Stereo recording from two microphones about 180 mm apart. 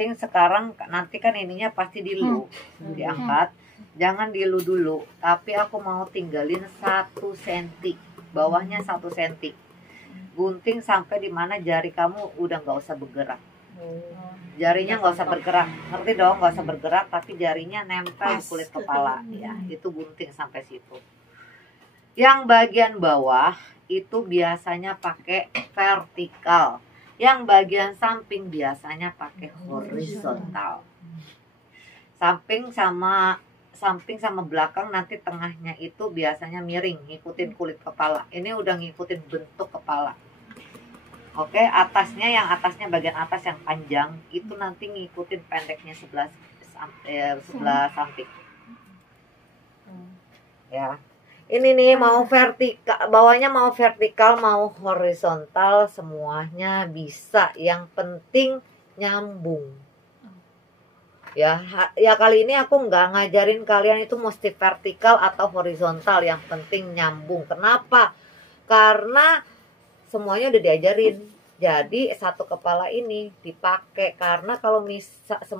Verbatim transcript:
Sekarang nanti kan ininya pasti di lu hmm. diangkat, jangan di lu dulu, tapi aku mau tinggalin satu senti, bawahnya satu senti, gunting sampai dimana jari kamu udah nggak usah bergerak, jarinya nggak usah bergerak, ngerti dong, nggak usah bergerak, tapi jarinya nempel di kulit kepala, ya itu gunting sampai situ. Yang bagian bawah itu biasanya pakai vertikal. Yang bagian samping biasanya pakai horizontal. Samping sama samping sama belakang, nanti tengahnya itu biasanya miring, ngikutin kulit kepala. Ini udah ngikutin bentuk kepala. Oke, atasnya yang atasnya bagian atas yang panjang itu nanti ngikutin pendeknya sebelah eh, sebelah samping. Ya. Ini nih mau vertikal, bawahnya mau vertikal, mau horizontal, semuanya bisa. Yang penting nyambung. Ya, ya kali ini aku nggak ngajarin kalian itu mesti vertikal atau horizontal, yang penting nyambung. Kenapa? Karena semuanya udah diajarin. Jadi satu kepala ini dipakai, karena kalau misal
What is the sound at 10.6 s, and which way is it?
A woman's voice, 5° left (ahead or behind).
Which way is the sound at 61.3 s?
25° left (ahead or behind).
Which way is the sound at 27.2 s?
Centre (ahead or behind).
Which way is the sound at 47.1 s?
5° left (ahead or behind).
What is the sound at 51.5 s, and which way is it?
A woman's voice, 15° left (ahead or behind).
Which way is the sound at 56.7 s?
20° left (ahead or behind).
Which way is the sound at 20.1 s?
5° left (ahead or behind).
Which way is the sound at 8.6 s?
5° left (ahead or behind).